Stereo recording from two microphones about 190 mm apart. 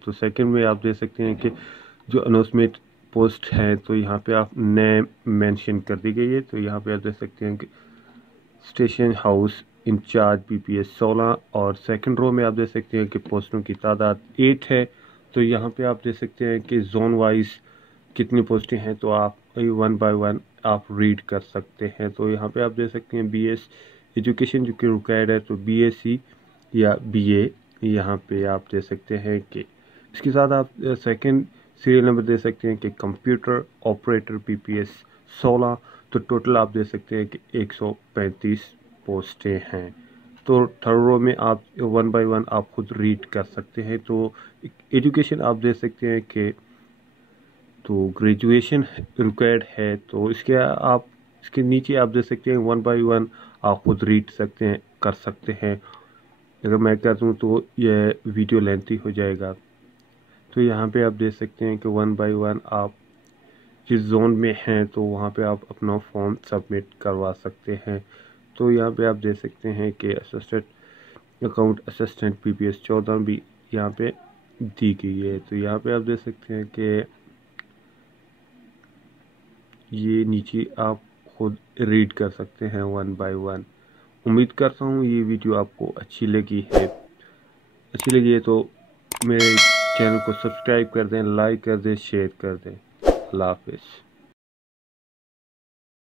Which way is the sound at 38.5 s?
20° right (ahead or behind).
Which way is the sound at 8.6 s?
25° right (ahead or behind).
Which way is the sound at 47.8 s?
30° right (ahead or behind).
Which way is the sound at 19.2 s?
25° right (ahead or behind).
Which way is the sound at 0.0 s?
30° right (ahead or behind).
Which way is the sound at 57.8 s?
25° right (ahead or behind).